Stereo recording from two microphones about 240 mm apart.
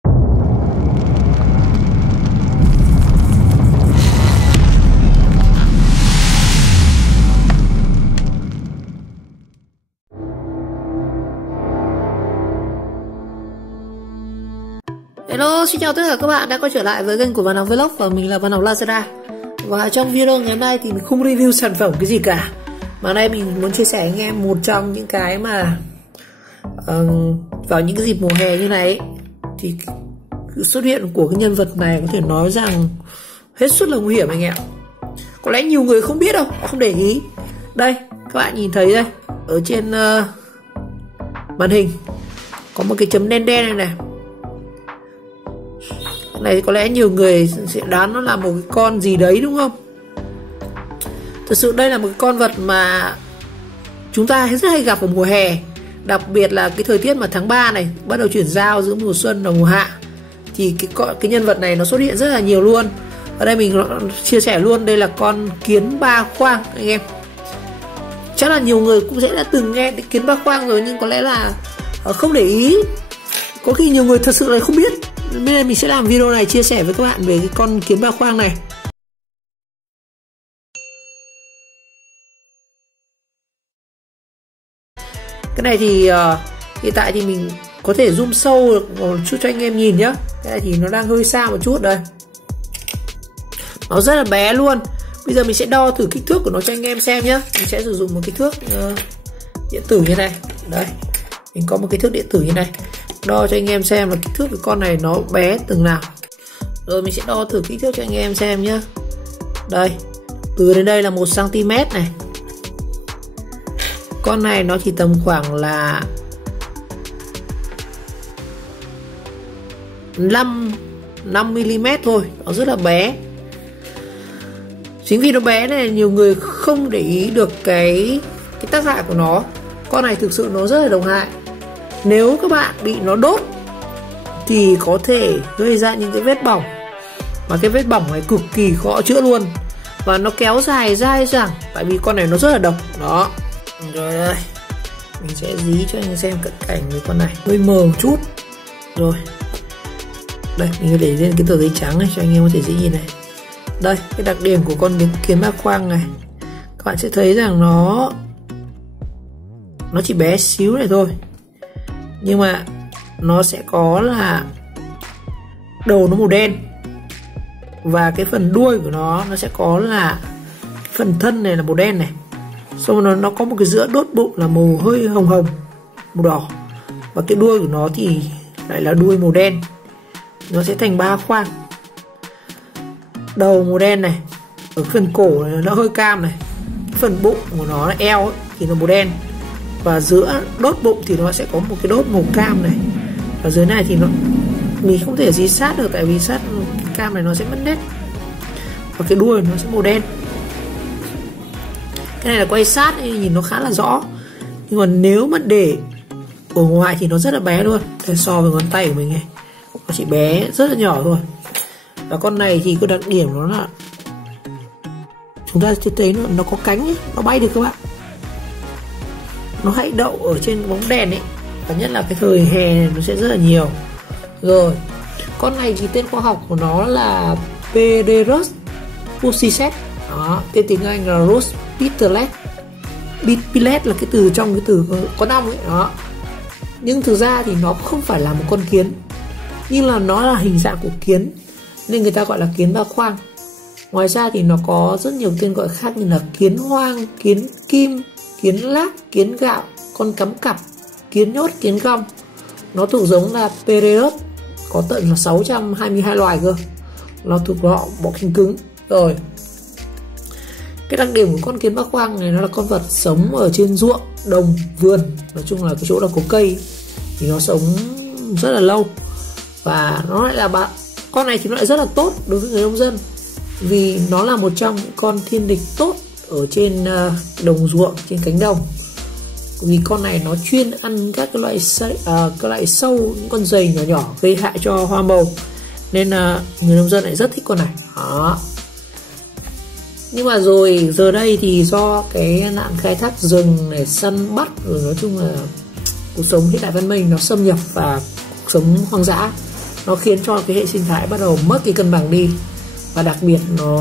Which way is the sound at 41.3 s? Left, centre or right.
Centre.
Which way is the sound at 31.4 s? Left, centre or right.
Centre.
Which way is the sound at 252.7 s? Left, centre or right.
Centre.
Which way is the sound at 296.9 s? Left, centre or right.
Centre.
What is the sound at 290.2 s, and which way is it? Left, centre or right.
Speech, centre.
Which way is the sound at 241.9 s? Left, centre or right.
Centre.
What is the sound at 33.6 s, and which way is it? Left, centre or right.
A woman's voice, centre.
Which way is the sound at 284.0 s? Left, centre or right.
Centre.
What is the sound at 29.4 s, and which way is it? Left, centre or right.
Music, centre.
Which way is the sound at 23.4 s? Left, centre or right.
Centre.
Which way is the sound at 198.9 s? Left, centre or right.
Centre.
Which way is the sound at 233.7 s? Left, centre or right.
Centre.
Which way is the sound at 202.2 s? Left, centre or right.
Centre.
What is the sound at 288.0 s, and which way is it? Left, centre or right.
Speech, centre.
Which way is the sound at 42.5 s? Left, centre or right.
Centre.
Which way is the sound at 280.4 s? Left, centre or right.
Centre.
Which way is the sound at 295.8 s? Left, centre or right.
Centre.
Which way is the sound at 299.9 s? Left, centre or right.
Centre.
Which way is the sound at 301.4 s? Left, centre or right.
Centre.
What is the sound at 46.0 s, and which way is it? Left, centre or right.
Music, centre.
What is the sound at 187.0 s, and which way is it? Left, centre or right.
Speech, centre.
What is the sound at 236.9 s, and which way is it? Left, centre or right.
A woman's voice, centre.